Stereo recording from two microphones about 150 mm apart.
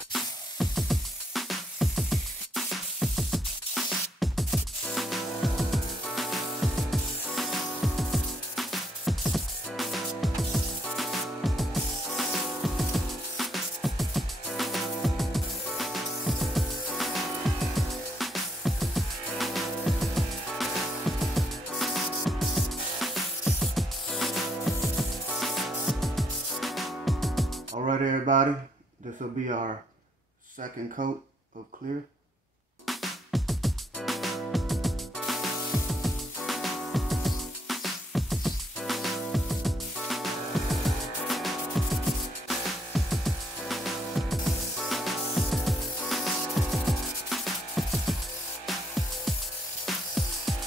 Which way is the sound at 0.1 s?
Centre (ahead or behind).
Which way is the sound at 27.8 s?
55° right (ahead or behind).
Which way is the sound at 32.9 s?
Centre (ahead or behind).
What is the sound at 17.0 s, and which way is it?
Music, centre (ahead or behind).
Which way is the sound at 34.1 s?
Centre (ahead or behind).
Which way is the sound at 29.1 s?
60° right (ahead or behind).